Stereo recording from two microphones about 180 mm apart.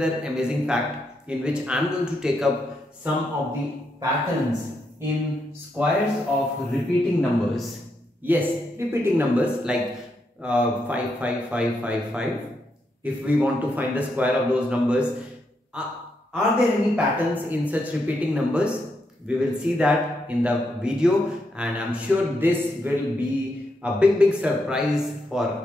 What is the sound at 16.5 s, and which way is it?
A man's voice, 10° right (ahead or behind).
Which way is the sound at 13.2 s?
10° right (ahead or behind).